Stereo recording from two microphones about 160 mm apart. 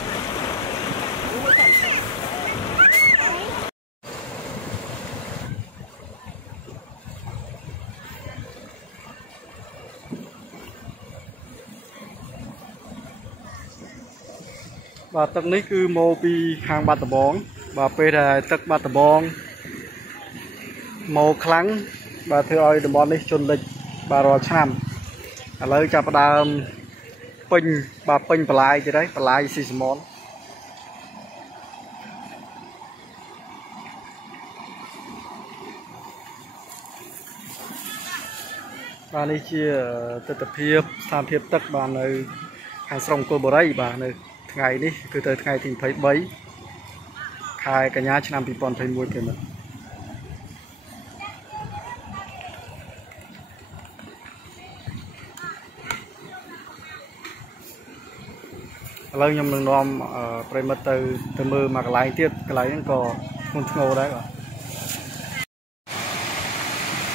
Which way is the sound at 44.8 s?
10° left (ahead or behind).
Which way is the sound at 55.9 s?
45° left (ahead or behind).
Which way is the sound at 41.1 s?
30° right (ahead or behind).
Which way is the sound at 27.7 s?
5° left (ahead or behind).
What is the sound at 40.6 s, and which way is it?
Speech, 5° left (ahead or behind).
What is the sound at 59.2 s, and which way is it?
Speech, 10° left (ahead or behind).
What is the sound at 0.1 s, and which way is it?
Waves, 25° left (ahead or behind).